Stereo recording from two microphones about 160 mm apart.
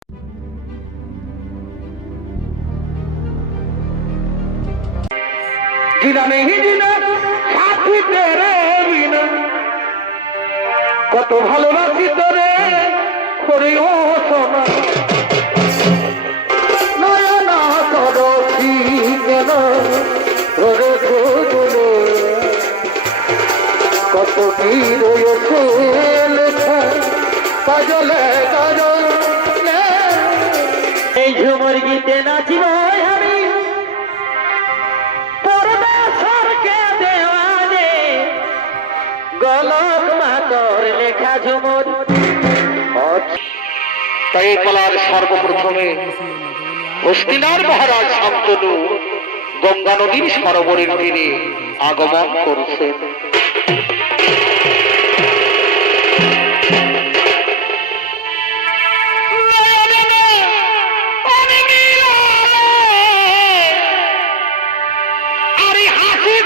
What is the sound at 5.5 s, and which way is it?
Music, 40° right (ahead or behind).